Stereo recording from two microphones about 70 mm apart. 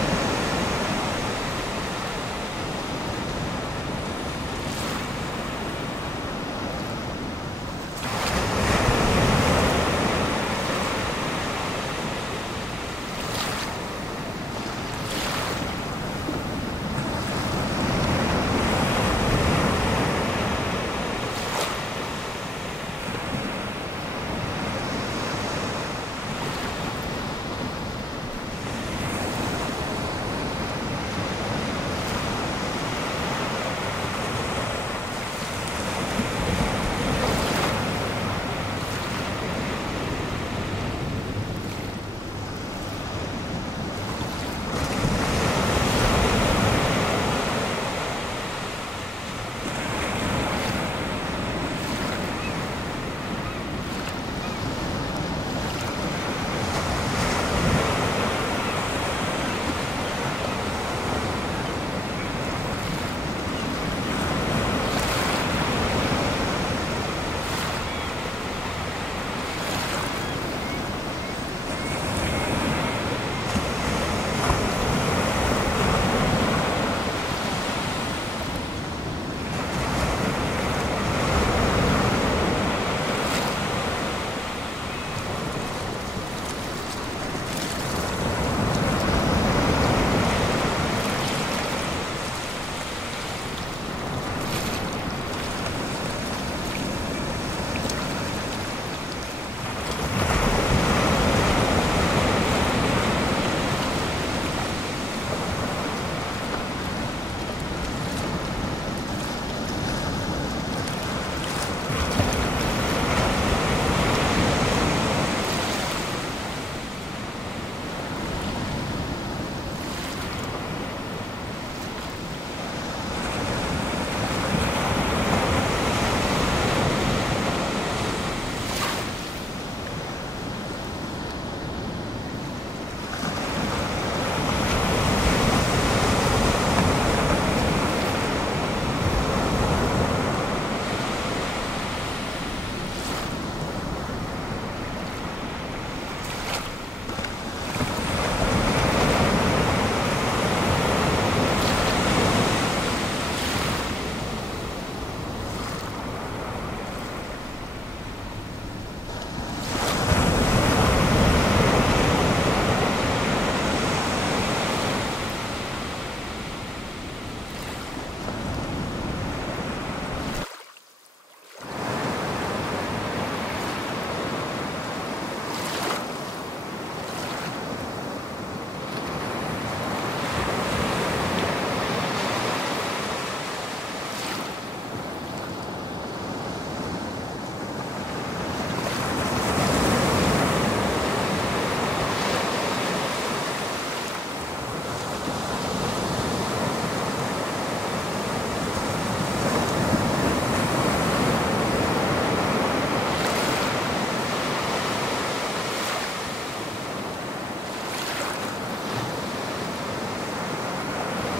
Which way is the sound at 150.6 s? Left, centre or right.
Centre.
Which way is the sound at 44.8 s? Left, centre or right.
Centre.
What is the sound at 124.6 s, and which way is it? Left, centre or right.
Waves, right.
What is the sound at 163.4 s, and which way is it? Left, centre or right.
Vehicle, centre.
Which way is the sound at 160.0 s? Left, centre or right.
Left.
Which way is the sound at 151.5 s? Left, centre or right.
Centre.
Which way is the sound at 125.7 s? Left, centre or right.
Centre.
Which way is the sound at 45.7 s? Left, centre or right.
Centre.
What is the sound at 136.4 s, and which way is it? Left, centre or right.
Waves, centre.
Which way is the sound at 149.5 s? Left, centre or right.
Centre.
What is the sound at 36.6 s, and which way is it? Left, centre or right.
Waves, centre.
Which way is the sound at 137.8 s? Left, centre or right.
Centre.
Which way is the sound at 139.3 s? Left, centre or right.
Centre.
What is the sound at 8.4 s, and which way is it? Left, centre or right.
Waves, centre.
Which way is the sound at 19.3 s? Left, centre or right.
Left.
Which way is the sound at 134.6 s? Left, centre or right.
Left.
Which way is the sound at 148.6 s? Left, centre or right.
Right.